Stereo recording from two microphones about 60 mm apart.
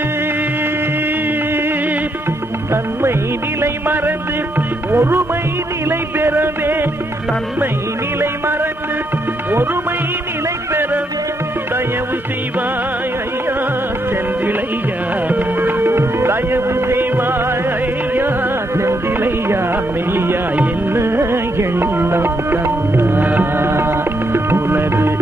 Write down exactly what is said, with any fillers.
தன்மை நிலை மறந்து ஒருமை நிலை பெறவே, தன்மை நிலை மறந்து ஒருமை நிலை பெறவே தயவு செய்வாய் ஐயா செந்திலையா, தயவு செய்வாய் ஐயா செந்திலையா, மெய்யா என்ன எண்ணம் தந்தா உனது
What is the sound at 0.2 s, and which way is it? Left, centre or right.
Music, right.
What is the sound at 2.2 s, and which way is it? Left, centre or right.
Music, right.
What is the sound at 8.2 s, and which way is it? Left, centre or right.
Music, right.